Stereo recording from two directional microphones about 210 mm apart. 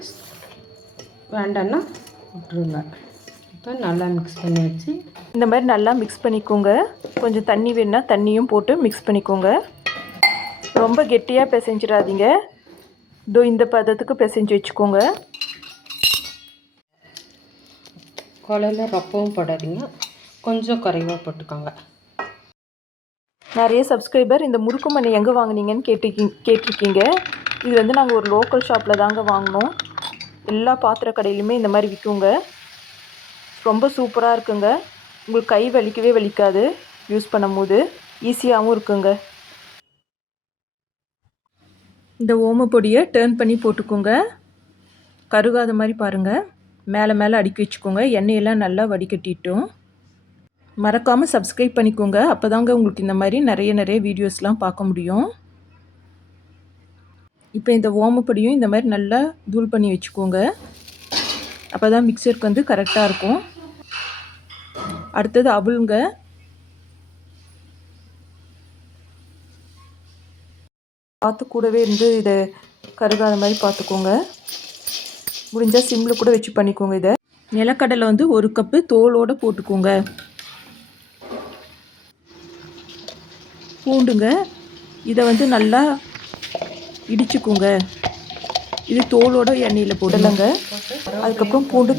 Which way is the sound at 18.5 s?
15° left (ahead or behind).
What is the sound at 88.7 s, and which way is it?
Speech, 10° left (ahead or behind).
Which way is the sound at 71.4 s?
10° left (ahead or behind).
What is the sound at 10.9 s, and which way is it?
Speech, 5° left (ahead or behind).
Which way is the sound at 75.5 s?
10° left (ahead or behind).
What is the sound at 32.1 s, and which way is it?
Frying, 5° left (ahead or behind).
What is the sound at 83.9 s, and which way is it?
Speech, 5° left (ahead or behind).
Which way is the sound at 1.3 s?
10° left (ahead or behind).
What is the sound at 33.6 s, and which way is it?
Speech, 10° left (ahead or behind).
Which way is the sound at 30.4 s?
10° left (ahead or behind).